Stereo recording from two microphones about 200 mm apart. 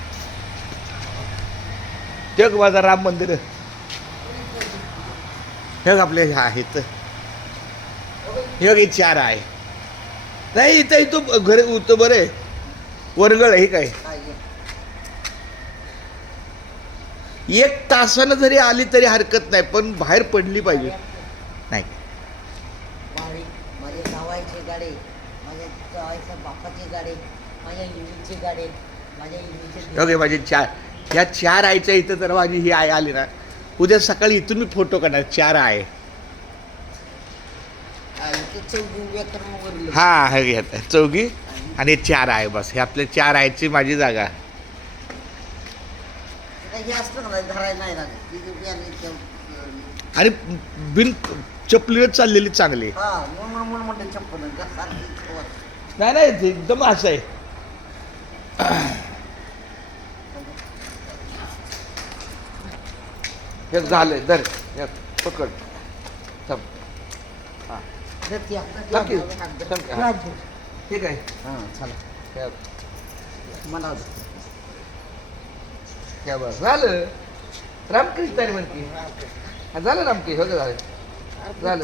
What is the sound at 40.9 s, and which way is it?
A man's voice, centre (ahead or behind).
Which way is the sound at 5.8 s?
15° left (ahead or behind).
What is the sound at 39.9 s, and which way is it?
Speech, 5° left (ahead or behind).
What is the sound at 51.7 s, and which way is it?
A man's voice, 40° left (ahead or behind).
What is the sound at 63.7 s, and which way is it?
Speech, 10° right (ahead or behind).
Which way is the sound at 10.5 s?
20° left (ahead or behind).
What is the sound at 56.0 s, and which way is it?
A man's voice, 40° left (ahead or behind).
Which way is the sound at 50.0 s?
30° left (ahead or behind).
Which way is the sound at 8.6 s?
20° left (ahead or behind).